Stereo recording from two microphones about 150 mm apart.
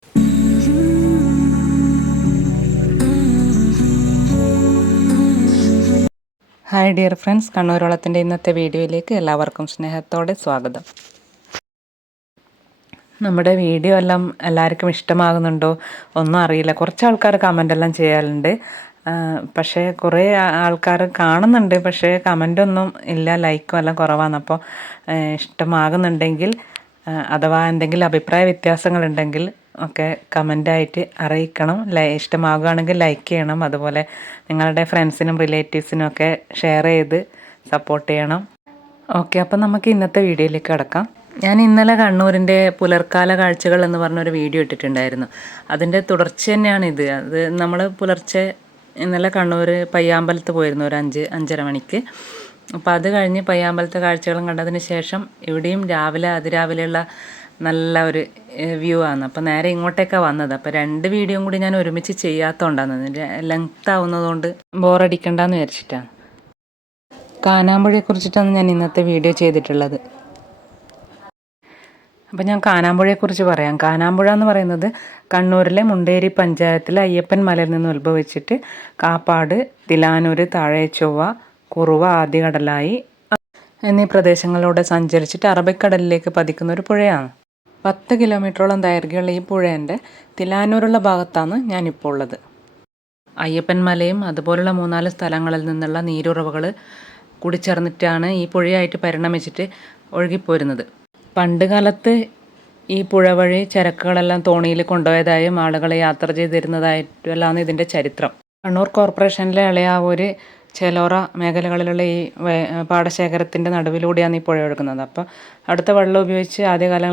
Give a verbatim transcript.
Hi dear friends, കണ്ണൂരോളത്തിൻ്റെ ഇന്നത്തെ വീഡിയോയിലേക്ക് എല്ലാവർക്കും സ്നേഹത്തോടെ സ്വാഗതം. നമ്മുടെ വീഡിയോ എല്ലാം എല്ലാവർക്കും ഇഷ്ടമാകുന്നുണ്ടോ ഒന്നും അറിയില്ല. കുറച്ച് ആൾക്കാർ കമൻ്റ് എല്ലാം ചെയ്യാറുണ്ട്, പക്ഷേ കുറേ ആൾക്കാർ കാണുന്നുണ്ട്, പക്ഷേ കമൻ്റൊന്നും ഇല്ല, ലൈക്കും എല്ലാം കുറവാണ്. അപ്പോൾ ഇഷ്ടമാകുന്നുണ്ടെങ്കിൽ അഥവാ എന്തെങ്കിലും അഭിപ്രായ വ്യത്യാസങ്ങളുണ്ടെങ്കിൽ ഒക്കെ കമൻ്റായിട്ട് അറിയിക്കണം. ലൈ ഇഷ്ടമാകുകയാണെങ്കിൽ ലൈക്ക് ചെയ്യണം. അതുപോലെ നിങ്ങളുടെ ഫ്രണ്ട്സിനും റിലേറ്റീവ്സിനും ഒക്കെ ഷെയർ ചെയ്ത് സപ്പോർട്ട് ചെയ്യണം. ഓക്കെ, അപ്പോൾ നമുക്ക് ഇന്നത്തെ വീഡിയോയിലേക്ക് കിടക്കാം. ഞാൻ ഇന്നലെ കണ്ണൂരിൻ്റെ പുലർക്കാല കാഴ്ചകൾ എന്ന് പറഞ്ഞൊരു വീഡിയോ ഇട്ടിട്ടുണ്ടായിരുന്നു. അതിൻ്റെ തുടർച്ച തന്നെയാണിത്. അത് നമ്മൾ പുലർച്ചെ ഇന്നലെ കണ്ണൂർ പയ്യാമ്പലത്ത് പോയിരുന്നു ഒരു അഞ്ച് അഞ്ചര മണിക്ക്. അപ്പോൾ അത് കഴിഞ്ഞ് പയ്യാമ്പലത്തെ കാഴ്ചകളും കണ്ടതിന് ശേഷം ഇവിടെയും രാവിലെ അതിരാവിലെയുള്ള നല്ല ഒരു വ്യൂ ആണ്. അപ്പോൾ നേരെ ഇങ്ങോട്ടേക്കാണ് വന്നത്. അപ്പോൾ രണ്ട് വീഡിയോയും കൂടി ഞാൻ ഒരുമിച്ച് ചെയ്യാത്തതുകൊണ്ടാണ്, ലെങ്ത് ആവുന്നതുകൊണ്ട് ബോറടിക്കണ്ടെന്ന് വിചാരിച്ചിട്ടാണ്. കാനാമ്പുഴയെ കുറിച്ചിട്ടാണ് ഞാൻ ഇന്നത്തെ വീഡിയോ ചെയ്തിട്ടുള്ളത്. അപ്പോൾ ഞാൻ കാനാമ്പുഴയെക്കുറിച്ച് പറയാം. കാനാമ്പുഴ എന്ന് പറയുന്നത് കണ്ണൂരിലെ മുണ്ടേരി പഞ്ചായത്തിലെ അയ്യപ്പൻ മലയിൽ നിന്ന് ഉത്ഭവിച്ചിട്ട് കാപ്പാട്, തിലാനൂർ, താഴേച്ചൊവ്വ, കുറുവ, ആദ്യകടലായി എന്നീ പ്രദേശങ്ങളിലൂടെ സഞ്ചരിച്ചിട്ട് അറബിക്കടലിലേക്ക് പതിക്കുന്ന ഒരു പുഴയാണ്. പത്ത് കിലോമീറ്ററോളം ദൈർഘ്യമുള്ള ഈ പുഴേൻ്റെ തിലാനൂരുള്ള ഭാഗത്താണ് ഞാനിപ്പോൾ ഉള്ളത്. അയ്യപ്പൻ മലയും അതുപോലുള്ള മൂന്നാല് സ്ഥലങ്ങളിൽ നിന്നുള്ള നീരുറവുകൾ കൂടിച്ചേർന്നിട്ടാണ് ഈ പുഴയായിട്ട് പരിണമിച്ചിട്ട് ഒഴുകിപ്പോരുന്നത്. പണ്ട് കാലത്ത് ഈ പുഴ വഴി ചരക്കുകളെല്ലാം തോണിയിൽ കൊണ്ടുപോയതായും ആളുകളെ യാത്ര ചെയ്തിരുന്നതായിട്ടുമെല്ലാം ഇതിൻ്റെ ചരിത്രം. കണ്ണൂർ കോർപ്പറേഷനിലെ ഇളയാവൂർ, ചേലോറ മേഖലകളിലുള്ള ഈ പാടശേഖരത്തിൻ്റെ നടുവിലൂടെയാണ് ഈ പുഴ ഒഴുകുന്നത്. അപ്പോൾ അടുത്ത വെള്ളം ഉപയോഗിച്ച് ആദ്യകാലങ്ങളിൽ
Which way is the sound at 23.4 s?
5° left (ahead or behind).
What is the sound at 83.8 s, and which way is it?
Speech, 25° right (ahead or behind).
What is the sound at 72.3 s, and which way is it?
Speech, centre (ahead or behind).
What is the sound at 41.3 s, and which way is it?
Speech, 20° right (ahead or behind).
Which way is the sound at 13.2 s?
10° left (ahead or behind).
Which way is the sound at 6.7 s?
15° right (ahead or behind).